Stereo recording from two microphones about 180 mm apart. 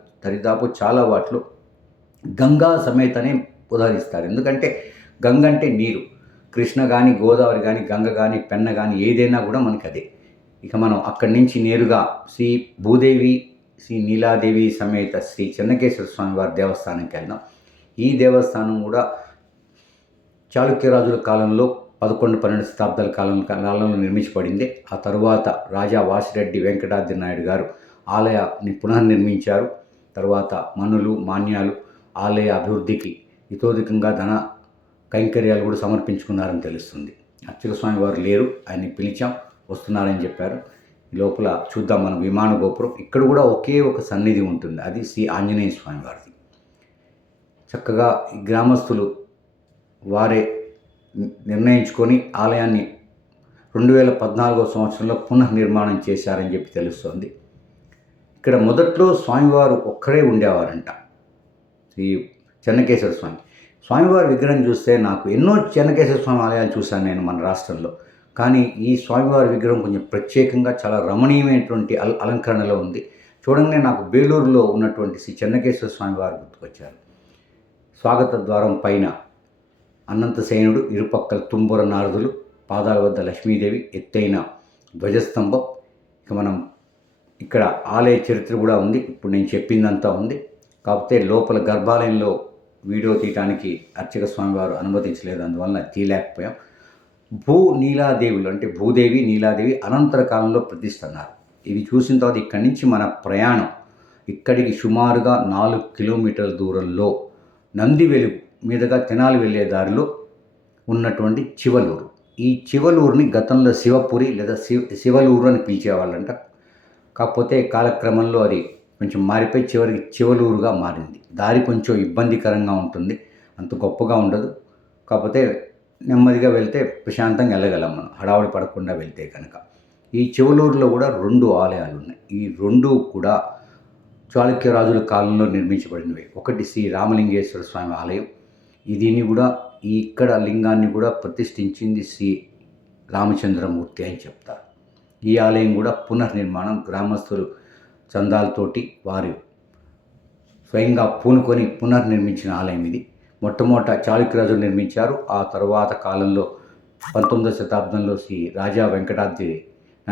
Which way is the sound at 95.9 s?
15° left (ahead or behind).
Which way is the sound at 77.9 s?
10° left (ahead or behind).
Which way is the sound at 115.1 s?
10° left (ahead or behind).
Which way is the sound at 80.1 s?
10° left (ahead or behind).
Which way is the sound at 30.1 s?
15° left (ahead or behind).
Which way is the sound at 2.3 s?
15° left (ahead or behind).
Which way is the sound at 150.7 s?
15° left (ahead or behind).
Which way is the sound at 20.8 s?
15° left (ahead or behind).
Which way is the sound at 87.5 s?
10° left (ahead or behind).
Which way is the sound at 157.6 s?
15° left (ahead or behind).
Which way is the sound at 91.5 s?
15° left (ahead or behind).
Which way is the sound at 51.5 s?
10° left (ahead or behind).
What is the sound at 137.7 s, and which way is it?
Speech, 15° left (ahead or behind).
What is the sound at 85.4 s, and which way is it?
Speech, 10° left (ahead or behind).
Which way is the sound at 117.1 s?
10° left (ahead or behind).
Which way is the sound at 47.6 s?
10° left (ahead or behind).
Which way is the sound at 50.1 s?
10° left (ahead or behind).